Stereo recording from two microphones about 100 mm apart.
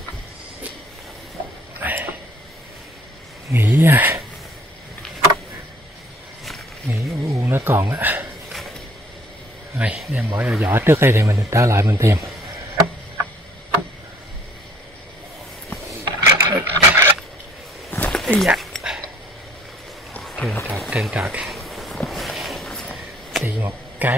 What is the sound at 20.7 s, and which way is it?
Speech, centre (ahead or behind).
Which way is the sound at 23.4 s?
20° right (ahead or behind).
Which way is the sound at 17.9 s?
15° left (ahead or behind).